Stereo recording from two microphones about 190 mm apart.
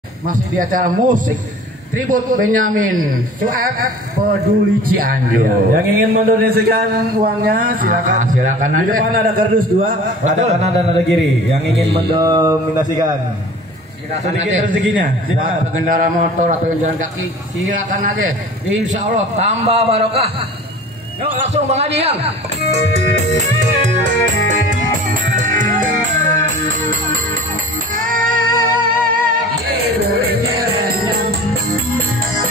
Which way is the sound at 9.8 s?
35° right (ahead or behind).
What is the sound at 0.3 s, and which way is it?
A man's voice, 45° right (ahead or behind).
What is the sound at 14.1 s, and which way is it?
A man's voice, 40° right (ahead or behind).